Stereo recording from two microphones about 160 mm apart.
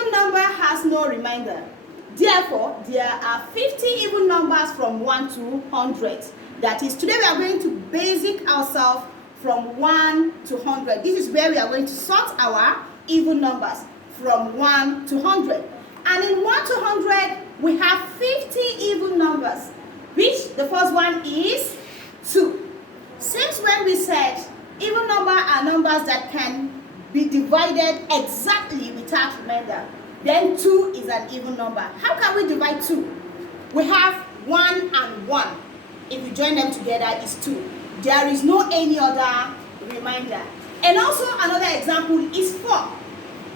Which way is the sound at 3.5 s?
50° right (ahead or behind).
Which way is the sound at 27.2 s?
40° right (ahead or behind).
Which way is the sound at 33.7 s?
35° right (ahead or behind).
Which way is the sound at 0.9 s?
45° right (ahead or behind).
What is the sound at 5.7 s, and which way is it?
A woman's voice, 40° right (ahead or behind).